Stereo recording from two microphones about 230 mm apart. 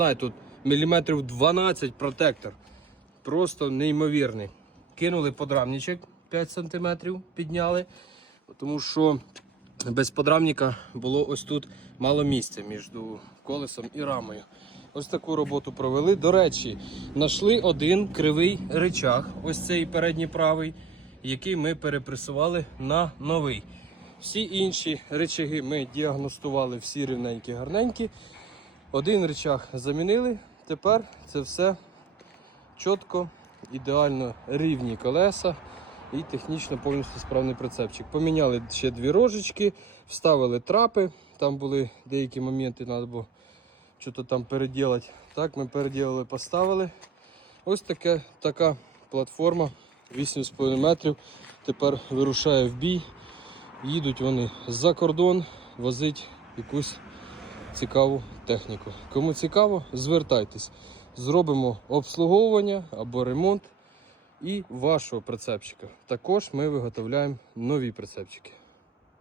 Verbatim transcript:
Тут міліметрів дванадцять протектор. Просто неймовірний. Кинули подрамничок п'ять сантиметрів, підняли. Тому що без подрамника було ось тут мало місця між колесом і рамою. Ось таку роботу провели. До речі, знайшли один кривий рычаг, ось цей передній правий, який ми перепресували на новий. Всі інші рычаги ми діагностували, всі рівненькі, гарненькі. Один рычаг замінили, тепер це все чітко, ідеально рівні колеса і технічно повністю справний прицепчик. Поміняли ще дві рожечки, вставили трапи, там були деякі моменти, треба було щось там переділати. Так, ми переділили, поставили. Ось таке, така платформа вісім з половиною метрів, тепер вирушає в бій. Їдуть вони за кордон, возить якусь цікаву техніку. Кому цікаво, звертайтесь. Зробимо обслуговування або ремонт і вашого прицепчика. Також ми виготовляємо нові прицепчики.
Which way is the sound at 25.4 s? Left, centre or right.
Centre.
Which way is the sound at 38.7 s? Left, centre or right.
Centre.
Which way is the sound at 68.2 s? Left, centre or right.
Centre.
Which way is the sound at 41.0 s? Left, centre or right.
Right.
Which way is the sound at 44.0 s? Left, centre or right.
Centre.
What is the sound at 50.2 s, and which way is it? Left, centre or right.
Speech, right.